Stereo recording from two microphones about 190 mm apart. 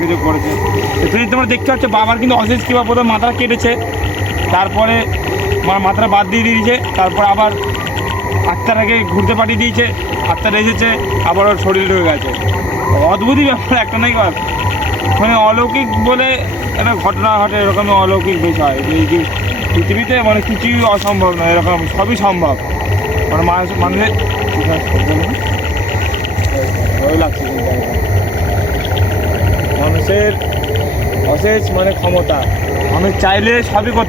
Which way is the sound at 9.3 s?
40° right (ahead or behind).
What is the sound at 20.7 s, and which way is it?
Speech, 40° right (ahead or behind).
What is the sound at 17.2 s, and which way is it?
Speech, 35° right (ahead or behind).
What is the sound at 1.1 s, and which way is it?
Speech, 45° right (ahead or behind).